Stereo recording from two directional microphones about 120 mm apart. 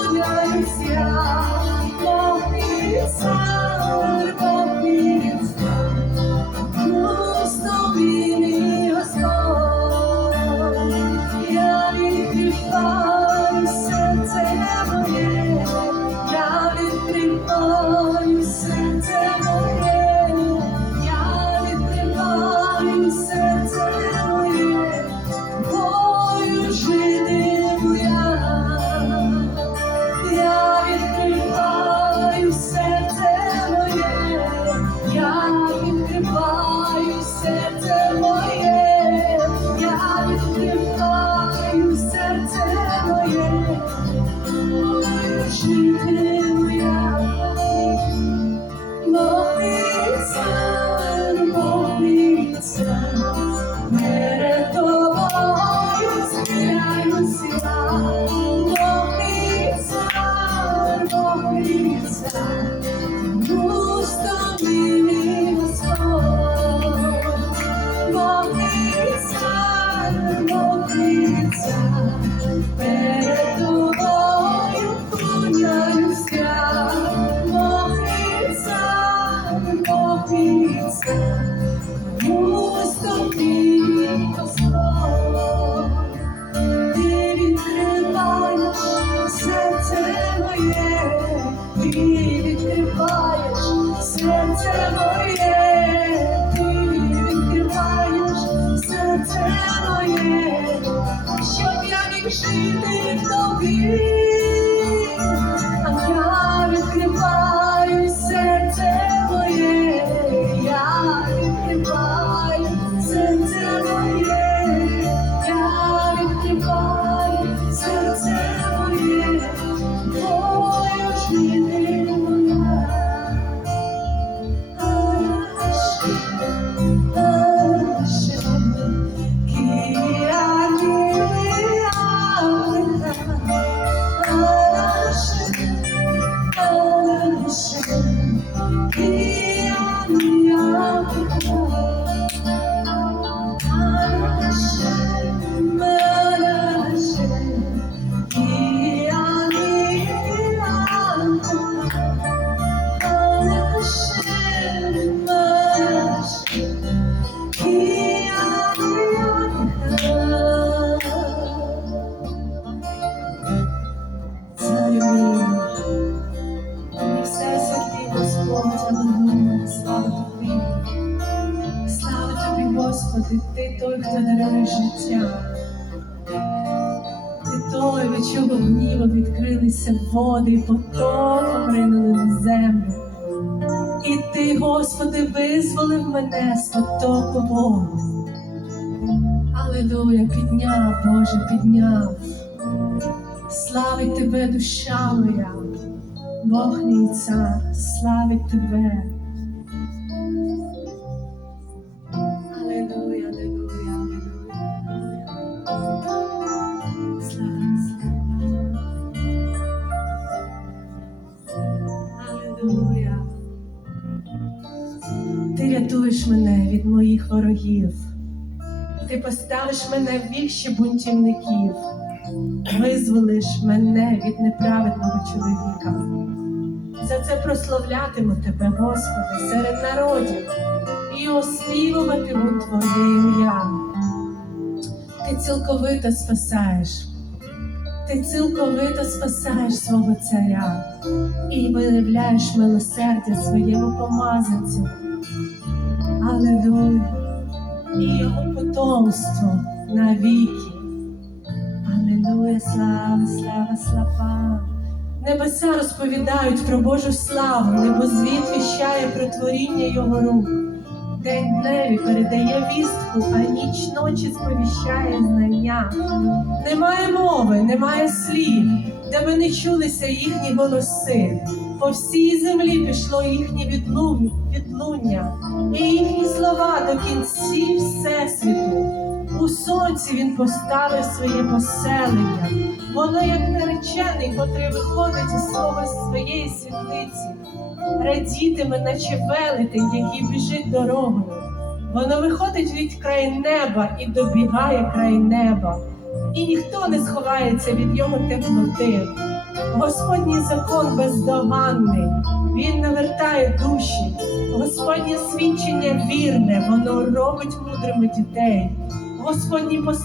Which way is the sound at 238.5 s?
25° right (ahead or behind).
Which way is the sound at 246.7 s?
25° right (ahead or behind).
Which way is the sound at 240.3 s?
25° right (ahead or behind).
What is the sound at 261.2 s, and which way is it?
Speech, 25° right (ahead or behind).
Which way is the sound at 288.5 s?
15° right (ahead or behind).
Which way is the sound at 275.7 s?
25° right (ahead or behind).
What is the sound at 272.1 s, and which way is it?
Music, 25° right (ahead or behind).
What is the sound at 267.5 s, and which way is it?
Music, 25° right (ahead or behind).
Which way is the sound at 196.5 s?
25° right (ahead or behind).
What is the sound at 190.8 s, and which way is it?
Music, 30° right (ahead or behind).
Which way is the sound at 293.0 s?
15° right (ahead or behind).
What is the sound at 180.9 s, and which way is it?
Music, 30° right (ahead or behind).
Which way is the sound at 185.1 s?
30° right (ahead or behind).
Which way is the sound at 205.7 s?
30° right (ahead or behind).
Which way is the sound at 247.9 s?
25° right (ahead or behind).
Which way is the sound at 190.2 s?
30° right (ahead or behind).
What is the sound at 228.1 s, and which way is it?
Music, 25° right (ahead or behind).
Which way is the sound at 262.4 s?
25° right (ahead or behind).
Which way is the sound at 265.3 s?
25° right (ahead or behind).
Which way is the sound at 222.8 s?
30° right (ahead or behind).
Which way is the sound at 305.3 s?
10° right (ahead or behind).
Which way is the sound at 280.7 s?
25° right (ahead or behind).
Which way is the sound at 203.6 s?
30° right (ahead or behind).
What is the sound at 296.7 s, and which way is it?
Speech, 15° right (ahead or behind).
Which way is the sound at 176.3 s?
25° right (ahead or behind).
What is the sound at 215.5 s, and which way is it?
Speech, 30° right (ahead or behind).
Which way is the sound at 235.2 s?
30° right (ahead or behind).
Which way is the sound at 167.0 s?
30° right (ahead or behind).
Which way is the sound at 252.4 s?
25° right (ahead or behind).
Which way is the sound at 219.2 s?
25° right (ahead or behind).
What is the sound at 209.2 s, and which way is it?
Music, 35° right (ahead or behind).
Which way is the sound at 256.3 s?
25° right (ahead or behind).